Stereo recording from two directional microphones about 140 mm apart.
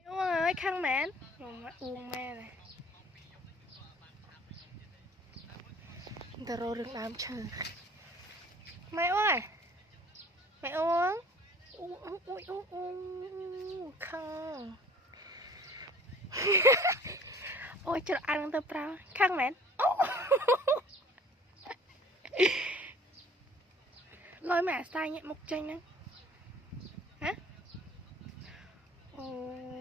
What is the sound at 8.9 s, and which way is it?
Speech, 20° right (ahead or behind).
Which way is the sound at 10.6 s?
15° right (ahead or behind).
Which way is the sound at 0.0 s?
Centre (ahead or behind).